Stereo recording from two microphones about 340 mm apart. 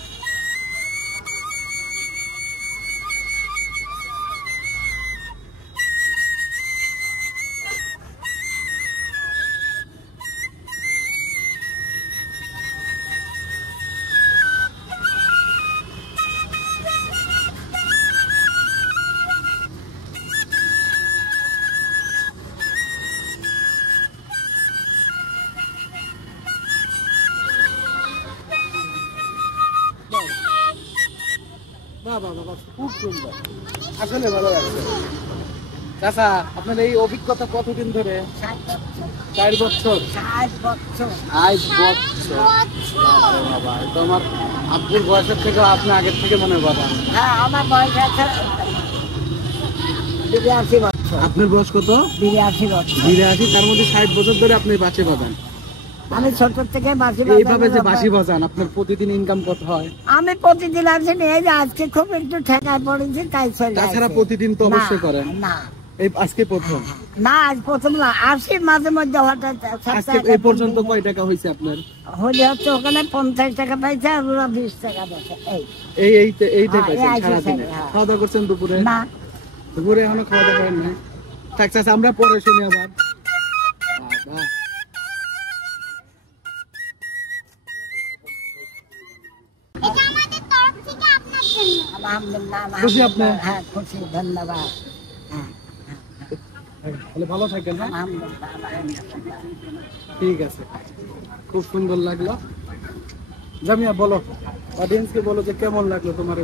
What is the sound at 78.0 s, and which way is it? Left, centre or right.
Speech, right.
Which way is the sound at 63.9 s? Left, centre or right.
Right.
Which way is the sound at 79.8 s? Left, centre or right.
Right.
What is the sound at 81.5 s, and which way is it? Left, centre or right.
Speech, right.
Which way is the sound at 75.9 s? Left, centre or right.
Right.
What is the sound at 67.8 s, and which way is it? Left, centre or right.
Speech, centre.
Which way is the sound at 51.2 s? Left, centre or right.
Right.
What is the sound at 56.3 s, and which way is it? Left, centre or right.
Speech, centre.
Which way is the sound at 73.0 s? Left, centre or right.
Centre.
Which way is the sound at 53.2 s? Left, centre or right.
Right.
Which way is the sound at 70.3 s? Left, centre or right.
Centre.